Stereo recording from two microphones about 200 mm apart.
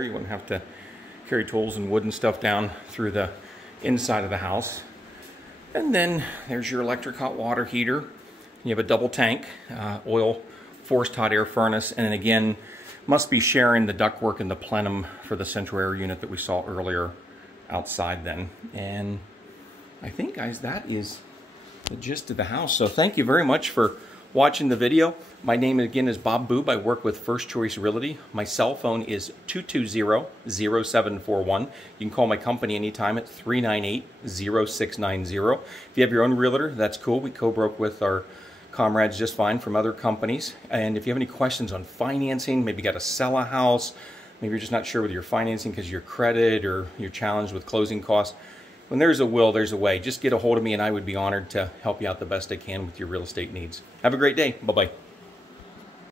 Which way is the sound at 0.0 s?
20° right (ahead or behind).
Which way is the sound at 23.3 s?
5° left (ahead or behind).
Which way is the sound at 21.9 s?
40° left (ahead or behind).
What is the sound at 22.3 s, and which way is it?
Speech, 60° left (ahead or behind).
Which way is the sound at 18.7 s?
15° right (ahead or behind).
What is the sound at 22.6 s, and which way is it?
Speech, 40° left (ahead or behind).